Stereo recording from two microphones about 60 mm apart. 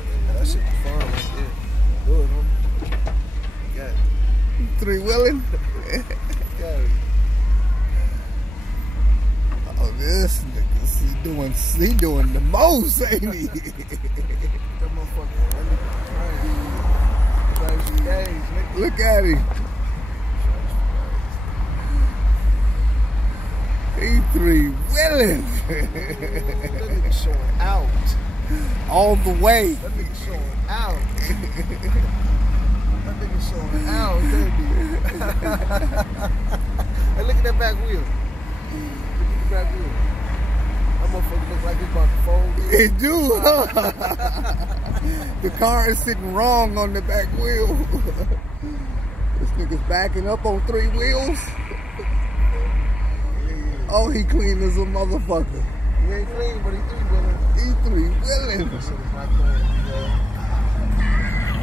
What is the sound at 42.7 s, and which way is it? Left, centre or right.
Speech, right.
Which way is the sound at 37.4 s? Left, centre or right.
Right.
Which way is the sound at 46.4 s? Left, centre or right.
Right.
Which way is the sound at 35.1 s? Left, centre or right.
Right.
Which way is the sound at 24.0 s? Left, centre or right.
Right.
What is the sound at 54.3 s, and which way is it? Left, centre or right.
Speech, right.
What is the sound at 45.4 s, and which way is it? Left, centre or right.
Speech, right.